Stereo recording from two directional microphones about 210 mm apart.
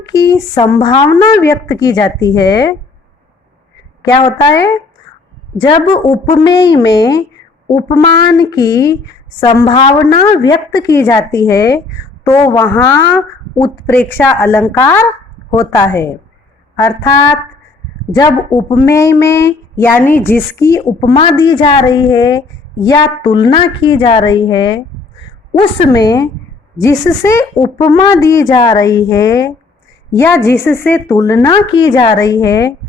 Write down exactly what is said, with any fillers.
की संभावना व्यक्त की जाती है। क्या होता है? जब उपमेय में उपमान की संभावना व्यक्त की जाती है तो वहाँ उत्प्रेक्षा अलंकार होता है। अर्थात जब उपमेय में यानी जिसकी उपमा दी जा रही है या तुलना की जा रही है उसमें जिससे उपमा दी जा रही है या जिससे तुलना की जा रही है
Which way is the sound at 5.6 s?
25° left (ahead or behind).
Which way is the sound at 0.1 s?
15° left (ahead or behind).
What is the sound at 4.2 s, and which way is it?
A woman's voice, 20° left (ahead or behind).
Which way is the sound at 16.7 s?
15° left (ahead or behind).